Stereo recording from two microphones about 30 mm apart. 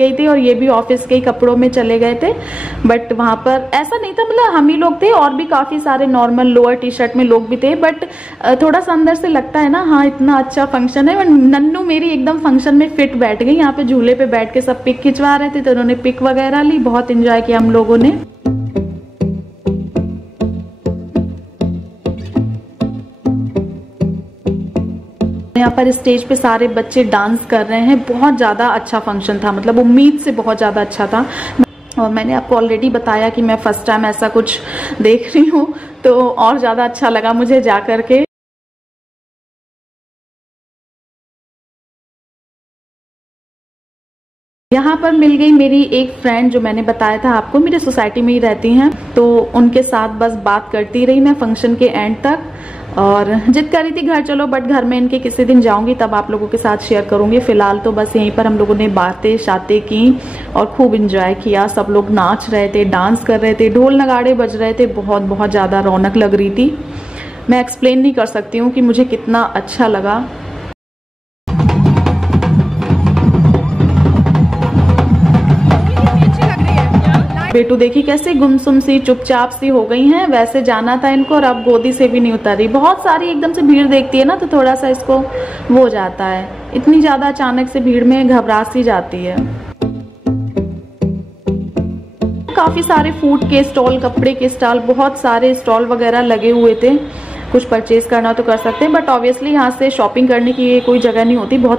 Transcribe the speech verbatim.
गई थी और ये भी ऑफिस के कपड़ों में चले गए थे। बट वहां पर ऐसा नहीं था, मतलब हम ही लोग थे और भी काफी सारे नॉर्मल लोअर टी शर्ट में लोग भी थे। बट थोड़ा सा अंदर से लगता है ना, हाँ इतना अच्छा फंक्शन है। नन्नू मेरी एकदम फंक्शन में फिट बैठ गई, यहाँ पे झूले पे बैठ के सब पिक खिंचवा रहे थे तो उन्होंने पिक वगैरह ली, बहुत एंजॉय किया हम लोगों ने। यहाँ पर स्टेज पे सारे बच्चे डांस कर रहे हैं, बहुत ज़्यादा अच्छा फंक्शन था, मतलब उम्मीद से बहुत ज़्यादा अच्छा था। और मैंने आपको ऑलरेडी बताया कि मैं फर्स्ट टाइम ऐसा कुछ देख रही हूँ, तो और ज़्यादा अच्छा लगा मुझे जा कर के। यहाँ पर मिल गई मेरी एक फ्रेंड जो मैंने बताया था आपको, मेरे सोसाइटी में ही रहती हैं, तो उनके साथ बस बात करती रही मैं फंक्शन के एंड तक। और जिद कर रही थी घर चलो, बट घर में इनके किसी दिन जाऊंगी तब आप लोगों के साथ शेयर करूंगी। फिलहाल तो बस यहीं पर हम लोगों ने बातें शातें की और खूब एंजॉय किया। सब लोग नाच रहे थे, डांस कर रहे थे, ढोल नगाड़े बज रहे थे, बहुत बहुत ज़्यादा रौनक लग रही थी। मैं एक्सप्लेन नहीं कर सकती हूँ कि मुझे कितना अच्छा लगा। बेटू देखी कैसे गुमसुम सी चुपचाप सी हो गई हैं, वैसे जाना था इनको और अब गोदी से भी नहीं उतरी। बहुत सारी एकदम से भीड़ देखती है ना तो थोड़ा सा इसको वो हो जाता है, इतनी ज्यादा अचानक से भीड़ में घबरा सी जाती है। काफी सारे फूड के स्टॉल, कपड़े के स्टॉल, बहुत सारे स्टॉल वगैरह लगे हुए थे। कुछ परचेज करना तो कर सकते हैं, बट ऑब्वियसली यहाँ से शॉपिंग करने की कोई जगह नहीं होती, बहुत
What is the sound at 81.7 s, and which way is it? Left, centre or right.
A woman's voice, right.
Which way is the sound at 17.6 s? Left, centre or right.
Right.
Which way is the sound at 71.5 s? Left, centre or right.
Centre.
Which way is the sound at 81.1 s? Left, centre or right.
Right.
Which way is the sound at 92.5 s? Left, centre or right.
Right.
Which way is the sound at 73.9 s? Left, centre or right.
Centre.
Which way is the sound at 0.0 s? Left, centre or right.
Right.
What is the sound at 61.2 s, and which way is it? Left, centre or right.
A woman's voice, right.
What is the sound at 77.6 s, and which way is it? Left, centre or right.
A woman's voice, right.